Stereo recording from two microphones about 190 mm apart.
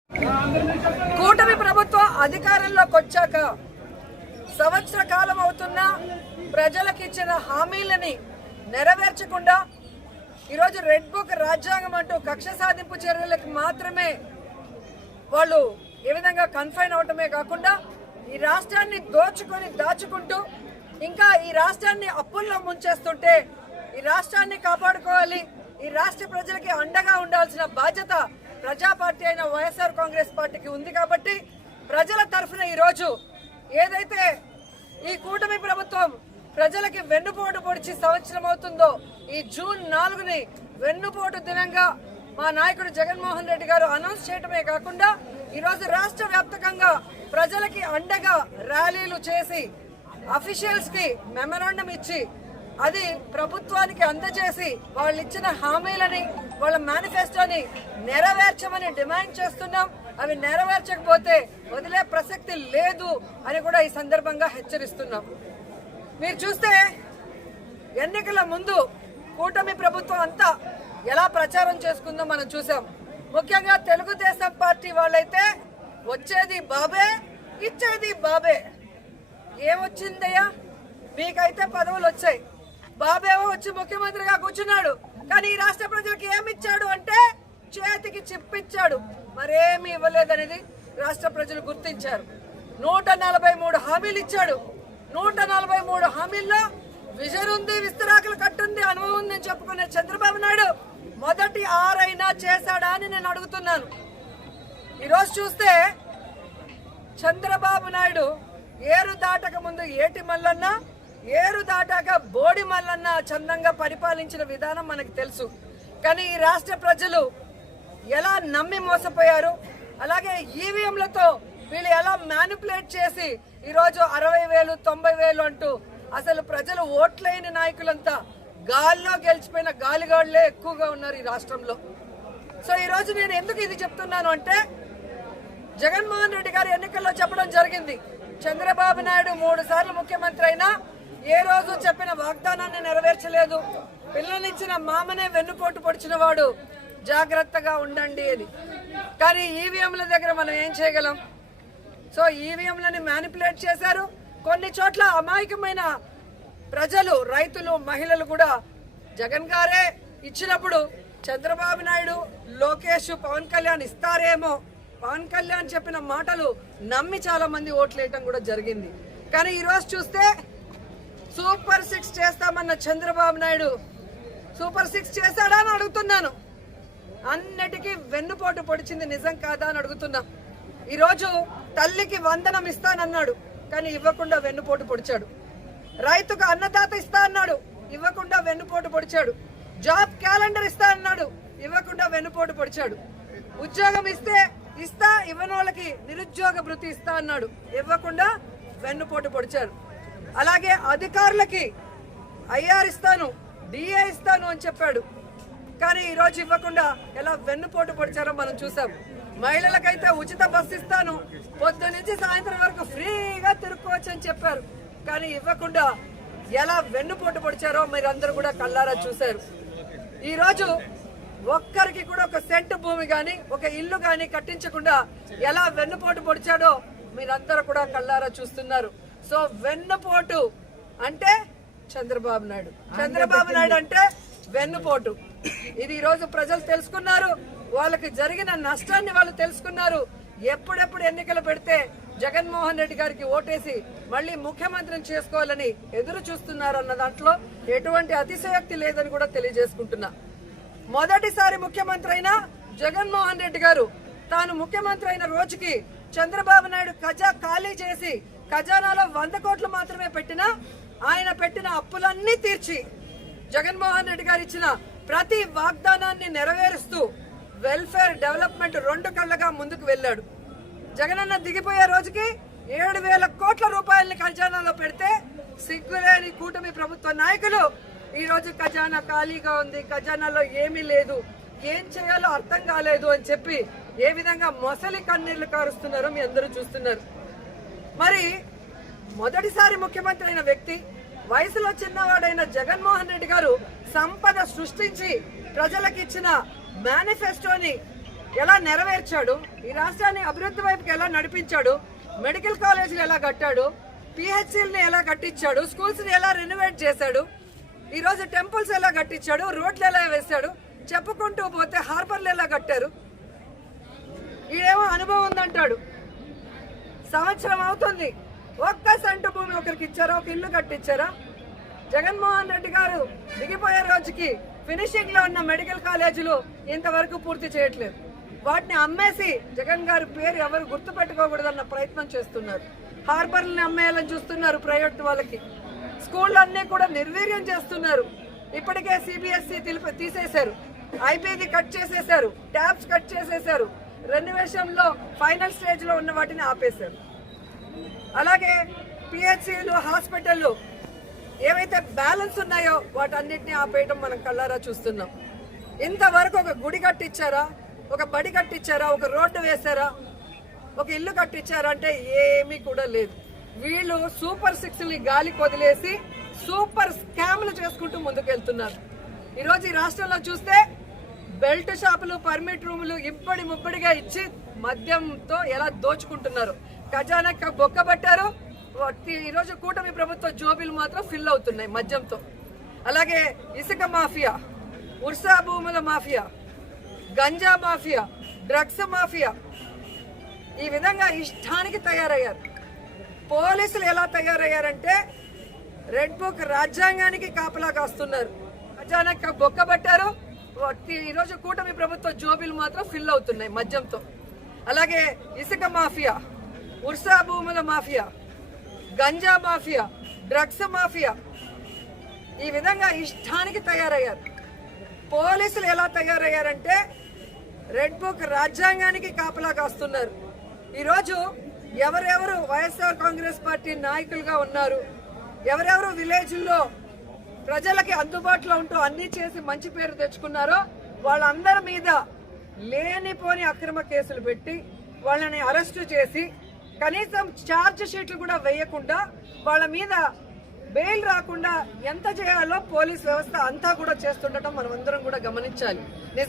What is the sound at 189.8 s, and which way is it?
Speech, 5° left (ahead or behind).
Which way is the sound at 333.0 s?
5° left (ahead or behind).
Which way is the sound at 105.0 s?
Centre (ahead or behind).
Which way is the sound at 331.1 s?
5° left (ahead or behind).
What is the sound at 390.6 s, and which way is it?
A man's voice, 5° left (ahead or behind).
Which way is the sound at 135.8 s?
5° left (ahead or behind).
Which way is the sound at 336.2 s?
5° left (ahead or behind).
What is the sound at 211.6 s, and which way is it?
A man's voice, 5° left (ahead or behind).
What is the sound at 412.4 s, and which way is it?
A man's voice, centre (ahead or behind).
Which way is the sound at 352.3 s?
5° left (ahead or behind).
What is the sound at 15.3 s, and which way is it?
Speech, centre (ahead or behind).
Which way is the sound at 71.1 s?
Centre (ahead or behind).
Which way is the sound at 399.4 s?
5° left (ahead or behind).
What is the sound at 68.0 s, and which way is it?
Speech, centre (ahead or behind).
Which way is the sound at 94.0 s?
Centre (ahead or behind).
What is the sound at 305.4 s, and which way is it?
Speech, centre (ahead or behind).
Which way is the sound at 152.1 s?
Centre (ahead or behind).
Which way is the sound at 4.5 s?
Centre (ahead or behind).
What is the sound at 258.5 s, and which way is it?
A man's voice, 5° left (ahead or behind).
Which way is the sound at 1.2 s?
Centre (ahead or behind).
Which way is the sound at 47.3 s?
Centre (ahead or behind).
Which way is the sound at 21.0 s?
Centre (ahead or behind).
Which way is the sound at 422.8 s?
Centre (ahead or behind).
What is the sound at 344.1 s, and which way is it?
Speech, 5° left (ahead or behind).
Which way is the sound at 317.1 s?
10° left (ahead or behind).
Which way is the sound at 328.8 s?
5° left (ahead or behind).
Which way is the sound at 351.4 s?
5° left (ahead or behind).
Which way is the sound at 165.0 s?
Centre (ahead or behind).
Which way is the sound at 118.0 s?
Centre (ahead or behind).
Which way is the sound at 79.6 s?
Centre (ahead or behind).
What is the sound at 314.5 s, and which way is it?
A man's voice, 10° left (ahead or behind).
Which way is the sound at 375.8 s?
Centre (ahead or behind).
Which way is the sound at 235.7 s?
5° left (ahead or behind).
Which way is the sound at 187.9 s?
5° left (ahead or behind).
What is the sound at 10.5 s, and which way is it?
Speech, centre (ahead or behind).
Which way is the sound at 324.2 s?
5° left (ahead or behind).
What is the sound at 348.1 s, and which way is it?
Speech, 5° left (ahead or behind).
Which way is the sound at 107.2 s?
Centre (ahead or behind).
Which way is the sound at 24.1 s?
Centre (ahead or behind).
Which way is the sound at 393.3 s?
Centre (ahead or behind).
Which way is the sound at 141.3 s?
Centre (ahead or behind).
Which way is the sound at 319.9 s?
10° left (ahead or behind).